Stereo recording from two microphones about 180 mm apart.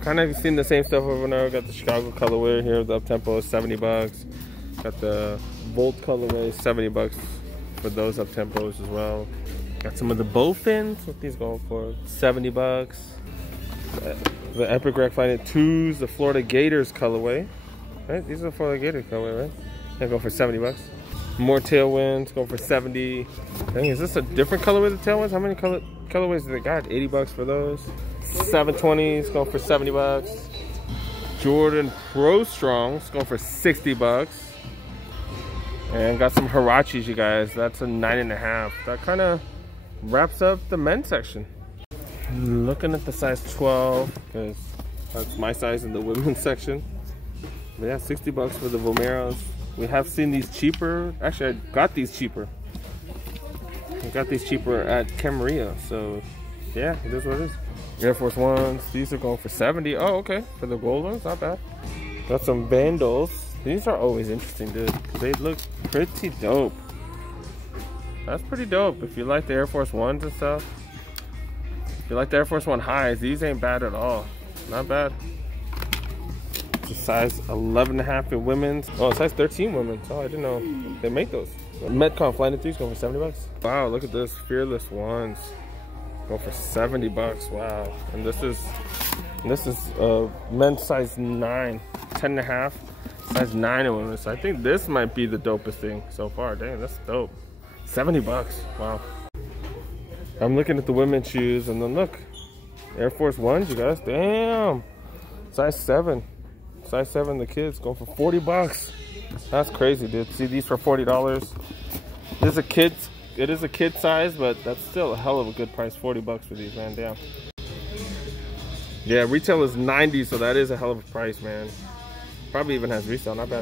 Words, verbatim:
Kind of seen the same stuff over there. Got the Chicago colorway here. The up-tempo is seventy bucks. Got the Volt colorway, seventy bucks for those up-tempos as well. Got some of the Bowfins. What these going for? seventy bucks. The Epic Rack Flyknit twos, the Florida Gators colorway. Right? These are the Florida Gators colorway, right? They go for seventy bucks. More Tailwinds go for seventy. Dang, is this a different colorway of the Tailwinds? How many color colorways do they got? eighty bucks for those. seven twenties go for seventy bucks. Jordan Pro Strongs go for sixty bucks. And got some Huaraches, you guys. That's a nine and a half. That kind of wraps up the men's section. Looking at the size twelve, because that's my size in the women's section. But yeah, sixty bucks for the Vomeros. We have seen these cheaper. Actually, I got these cheaper. I got these cheaper at Camarillo. So yeah, it is what it is. Air Force Ones. These are going for seventy. Oh, okay. For the gold ones, not bad. Got some Vandals. These are always interesting, dude. They look pretty dope. That's pretty dope. If you like the Air Force Ones and stuff. If you like the Air Force One highs, these ain't bad at all. Not bad. It's a size eleven and a half in women's. Oh, size thirteen women's. Oh, I didn't know they make those. Metcon Flyknit threes going for seventy bucks. Wow, look at this. Fearless Ones. Go for seventy bucks. Wow. And this is this is uh men's size nine. ten and a half. Size nine in women's. So I think this might be the dopest thing so far. Dang, that's dope. seventy bucks. Wow. I'm looking at the women's shoes, and then look, Air Force Ones, you guys. Damn, size seven, size seven. The kids going for forty bucks. That's crazy, dude. See these for forty dollars. This is a kid's. It is a kid size, but that's still a hell of a good price. forty bucks for these, man. Damn. Yeah, retail is ninety, so that is a hell of a price, man. Probably even has resale. Not bad.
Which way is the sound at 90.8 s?
20° left (ahead or behind).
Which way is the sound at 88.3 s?
10° left (ahead or behind).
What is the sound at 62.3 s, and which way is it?
Speech, centre (ahead or behind).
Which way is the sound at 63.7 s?
10° left (ahead or behind).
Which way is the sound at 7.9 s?
15° left (ahead or behind).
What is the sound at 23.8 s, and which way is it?
Speech, centre (ahead or behind).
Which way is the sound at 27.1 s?
25° right (ahead or behind).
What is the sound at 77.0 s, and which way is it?
Speech, 5° right (ahead or behind).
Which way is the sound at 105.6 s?
25° left (ahead or behind).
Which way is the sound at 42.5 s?
10° right (ahead or behind).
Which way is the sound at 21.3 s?
Centre (ahead or behind).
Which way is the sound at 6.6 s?
Centre (ahead or behind).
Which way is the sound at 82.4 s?
Centre (ahead or behind).